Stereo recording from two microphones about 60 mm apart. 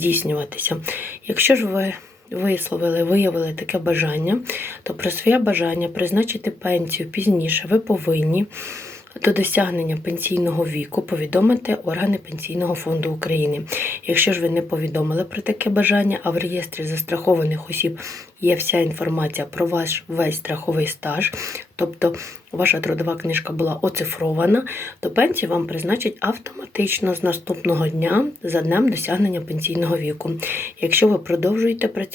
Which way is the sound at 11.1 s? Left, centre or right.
Right.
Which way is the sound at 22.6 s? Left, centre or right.
Right.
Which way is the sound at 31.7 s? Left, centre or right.
Right.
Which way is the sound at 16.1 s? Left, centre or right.
Right.